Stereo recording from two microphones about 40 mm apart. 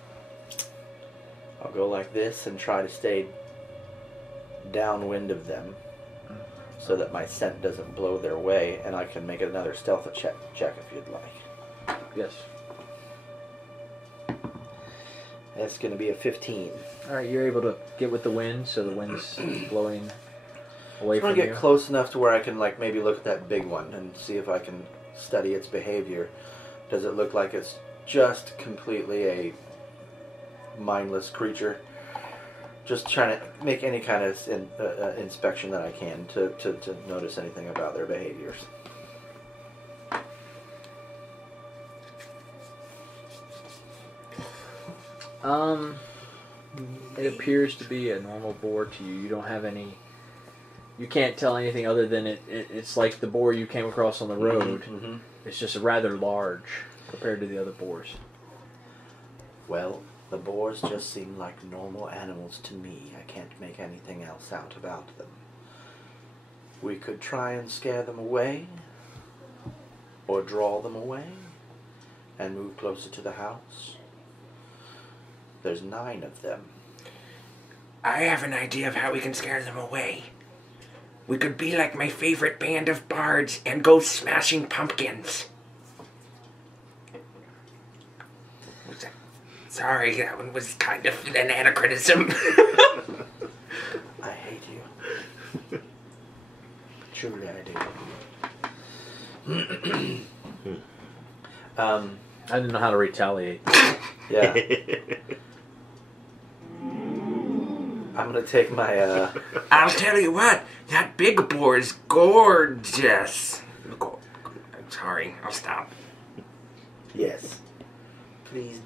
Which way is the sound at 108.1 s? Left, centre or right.
Left.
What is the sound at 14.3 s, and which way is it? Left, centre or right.
Music, left.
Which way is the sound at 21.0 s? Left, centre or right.
Left.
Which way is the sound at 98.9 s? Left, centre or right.
Left.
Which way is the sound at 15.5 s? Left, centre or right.
Left.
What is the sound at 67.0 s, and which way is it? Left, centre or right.
Speech, left.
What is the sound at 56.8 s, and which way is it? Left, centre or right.
Speech, left.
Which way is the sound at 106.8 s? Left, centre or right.
Centre.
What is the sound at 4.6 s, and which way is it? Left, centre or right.
Speech, left.